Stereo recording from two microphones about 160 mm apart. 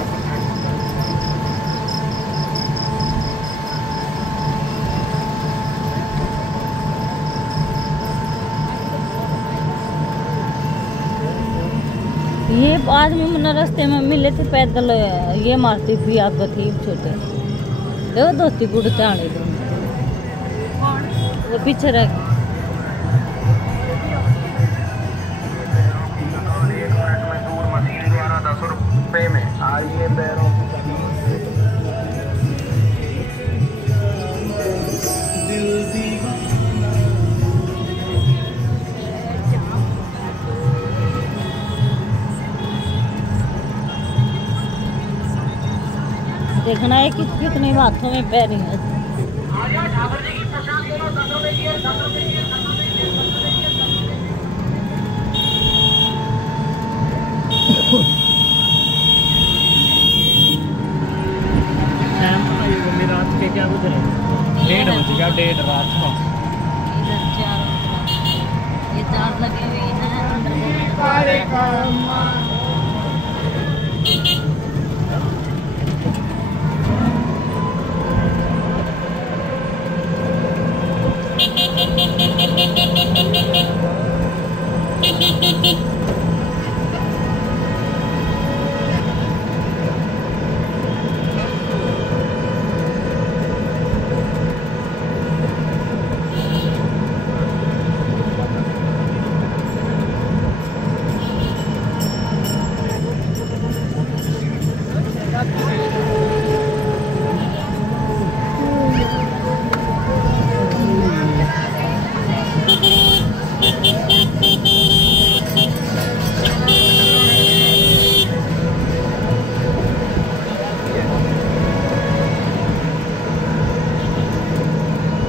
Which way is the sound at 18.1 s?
25° left (ahead or behind).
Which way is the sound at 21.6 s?
35° left (ahead or behind).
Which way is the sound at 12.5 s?
25° left (ahead or behind).